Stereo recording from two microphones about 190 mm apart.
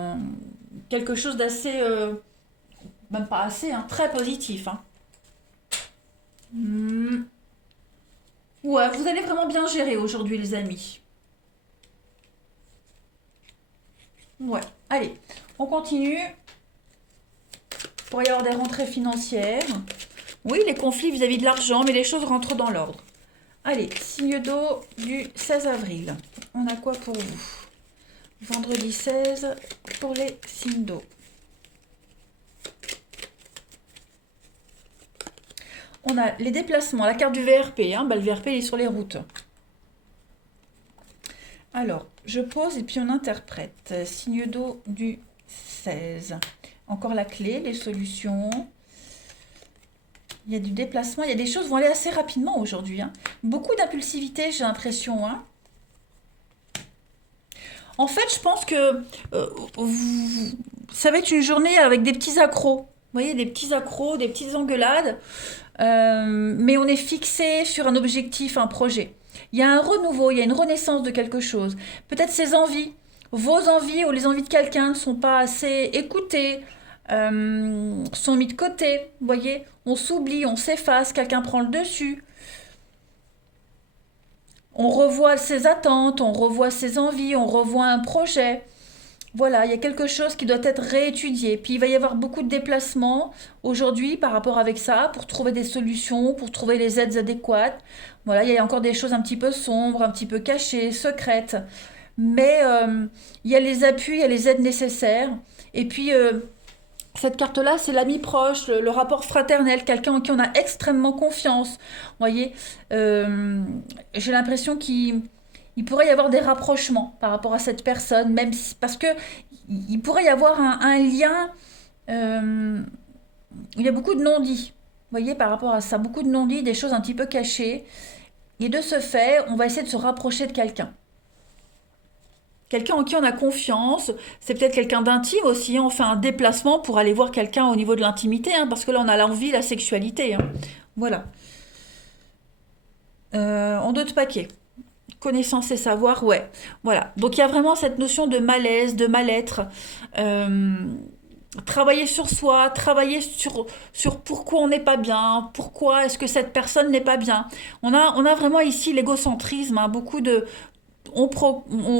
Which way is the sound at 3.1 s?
40° right (ahead or behind).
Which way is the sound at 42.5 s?
60° right (ahead or behind).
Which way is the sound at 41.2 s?
60° right (ahead or behind).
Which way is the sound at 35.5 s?
60° right (ahead or behind).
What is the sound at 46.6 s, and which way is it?
Speech, 60° right (ahead or behind).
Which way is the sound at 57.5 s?
60° right (ahead or behind).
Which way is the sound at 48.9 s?
60° right (ahead or behind).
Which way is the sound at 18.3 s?
50° right (ahead or behind).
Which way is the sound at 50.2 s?
60° right (ahead or behind).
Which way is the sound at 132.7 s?
45° right (ahead or behind).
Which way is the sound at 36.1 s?
60° right (ahead or behind).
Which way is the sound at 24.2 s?
55° right (ahead or behind).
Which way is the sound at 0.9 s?
25° right (ahead or behind).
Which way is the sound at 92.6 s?
60° right (ahead or behind).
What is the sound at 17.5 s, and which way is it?
Shuffling cards, 40° right (ahead or behind).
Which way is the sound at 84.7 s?
55° right (ahead or behind).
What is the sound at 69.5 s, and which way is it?
A woman's voice, 55° right (ahead or behind).